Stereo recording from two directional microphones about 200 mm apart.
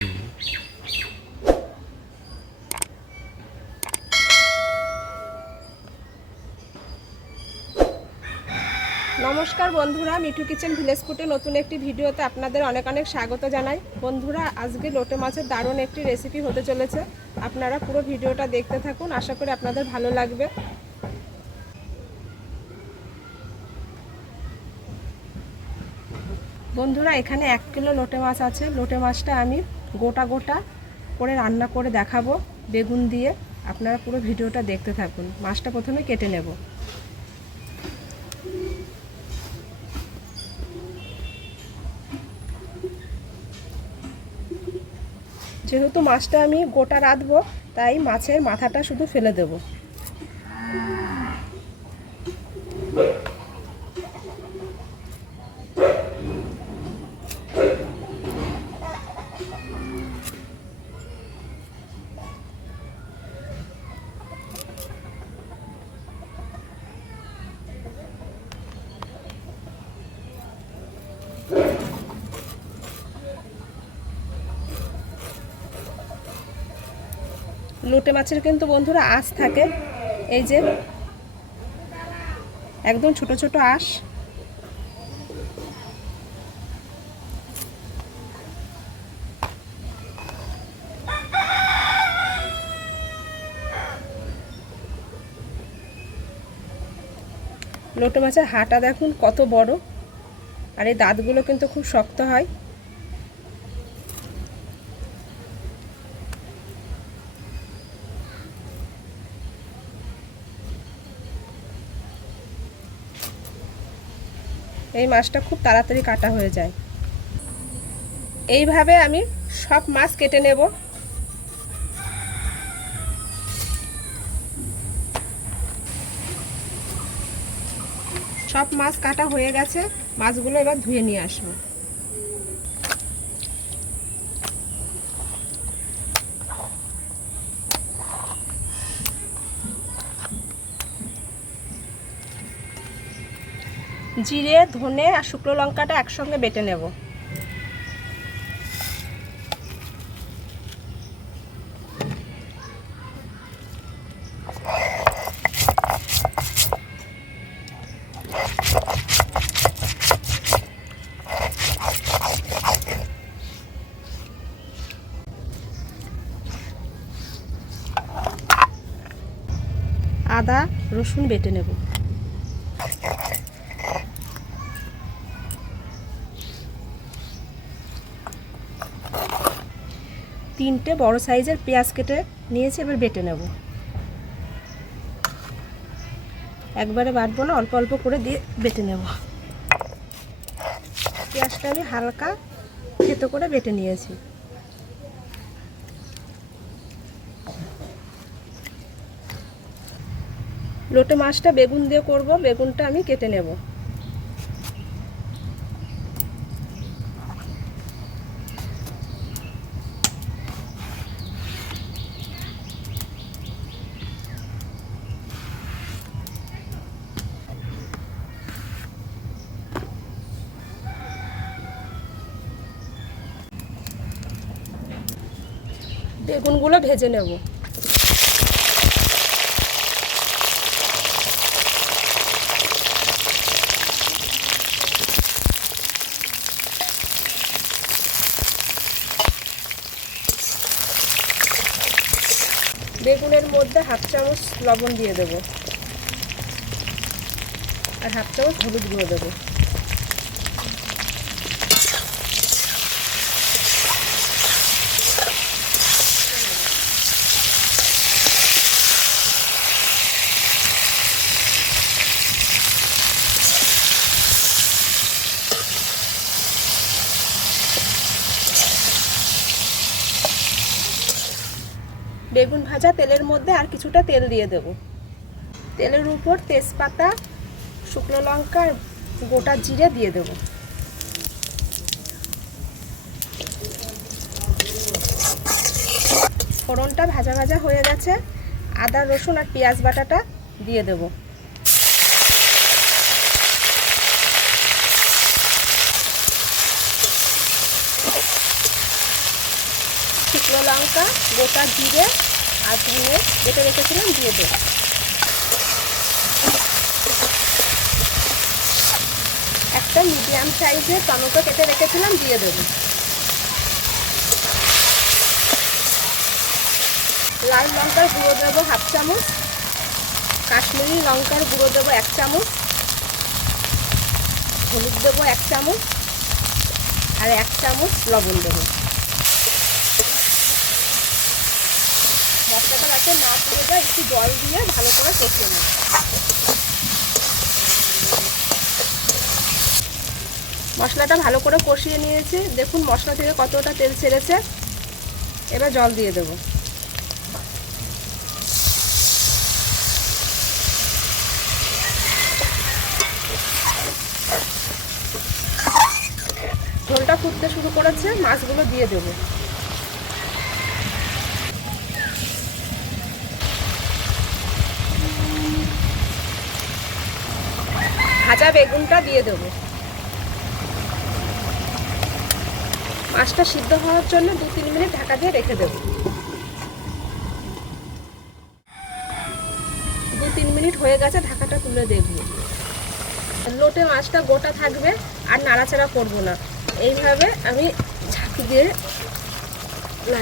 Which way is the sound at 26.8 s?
50° left (ahead or behind).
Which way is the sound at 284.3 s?
5° left (ahead or behind).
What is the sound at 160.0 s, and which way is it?
Rub, 10° left (ahead or behind).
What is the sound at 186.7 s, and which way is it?
Speech, centre (ahead or behind).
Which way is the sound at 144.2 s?
Centre (ahead or behind).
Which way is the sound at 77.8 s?
45° left (ahead or behind).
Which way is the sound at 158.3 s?
Centre (ahead or behind).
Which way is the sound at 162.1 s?
10° left (ahead or behind).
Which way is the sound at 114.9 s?
50° left (ahead or behind).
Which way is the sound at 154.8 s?
5° left (ahead or behind).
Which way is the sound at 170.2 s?
Centre (ahead or behind).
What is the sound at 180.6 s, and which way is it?
A woman's voice, centre (ahead or behind).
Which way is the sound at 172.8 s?
5° left (ahead or behind).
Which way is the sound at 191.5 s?
5° left (ahead or behind).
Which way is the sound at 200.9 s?
45° left (ahead or behind).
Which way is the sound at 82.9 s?
45° left (ahead or behind).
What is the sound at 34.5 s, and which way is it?
Speech, 50° left (ahead or behind).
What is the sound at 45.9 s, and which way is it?
A woman's voice, 40° left (ahead or behind).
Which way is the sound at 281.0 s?
5° left (ahead or behind).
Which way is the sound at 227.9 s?
5° left (ahead or behind).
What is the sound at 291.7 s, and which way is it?
Frying, 10° left (ahead or behind).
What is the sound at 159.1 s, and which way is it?
Scrape, 5° left (ahead or behind).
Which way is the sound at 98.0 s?
40° left (ahead or behind).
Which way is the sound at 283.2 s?
Centre (ahead or behind).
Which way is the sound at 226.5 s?
55° left (ahead or behind).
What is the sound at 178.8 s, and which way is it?
Scissors, 10° left (ahead or behind).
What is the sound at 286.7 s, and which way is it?
Speech, 50° left (ahead or behind).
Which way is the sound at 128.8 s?
45° left (ahead or behind).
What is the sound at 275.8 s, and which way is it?
Speech, 55° left (ahead or behind).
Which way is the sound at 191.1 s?
15° left (ahead or behind).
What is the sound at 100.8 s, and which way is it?
Speech, 50° left (ahead or behind).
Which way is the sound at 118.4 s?
50° left (ahead or behind).